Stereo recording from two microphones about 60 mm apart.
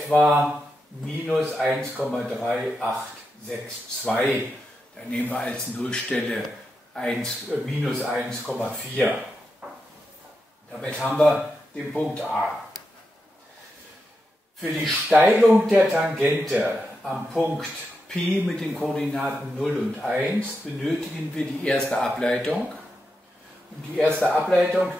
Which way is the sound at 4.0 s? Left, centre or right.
Left.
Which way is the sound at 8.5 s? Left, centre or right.
Centre.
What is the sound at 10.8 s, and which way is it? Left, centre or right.
A man's voice, centre.